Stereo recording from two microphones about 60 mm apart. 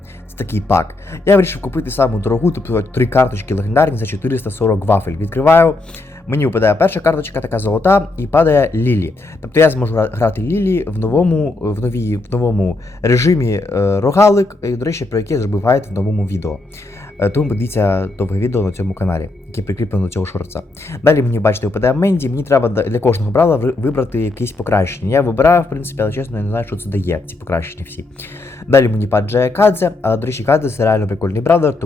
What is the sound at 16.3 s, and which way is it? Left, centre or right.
Speech, left.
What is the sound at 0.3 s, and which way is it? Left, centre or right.
Speech, left.